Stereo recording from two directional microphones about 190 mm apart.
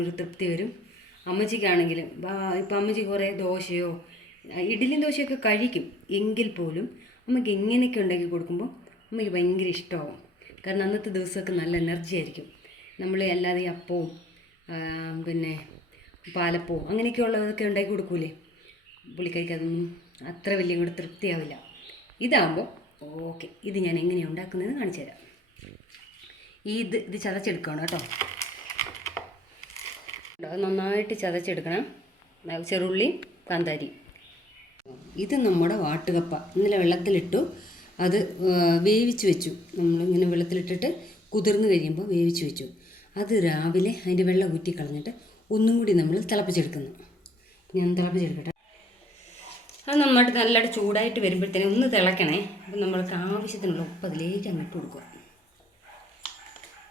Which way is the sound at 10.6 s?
60° left (ahead or behind).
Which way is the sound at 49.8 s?
30° left (ahead or behind).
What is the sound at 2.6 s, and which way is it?
Speech, 65° left (ahead or behind).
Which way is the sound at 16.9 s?
70° left (ahead or behind).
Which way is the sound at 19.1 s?
70° left (ahead or behind).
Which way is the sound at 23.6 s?
65° left (ahead or behind).